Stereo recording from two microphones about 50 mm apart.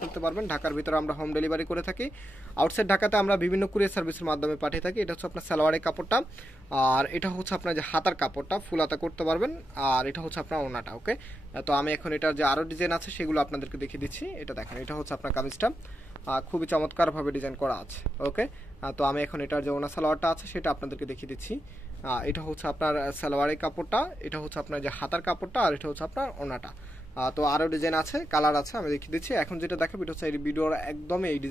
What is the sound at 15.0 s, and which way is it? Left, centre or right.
Speech, left.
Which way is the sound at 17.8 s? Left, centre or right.
Left.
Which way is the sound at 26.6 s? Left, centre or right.
Left.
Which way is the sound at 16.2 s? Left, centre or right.
Left.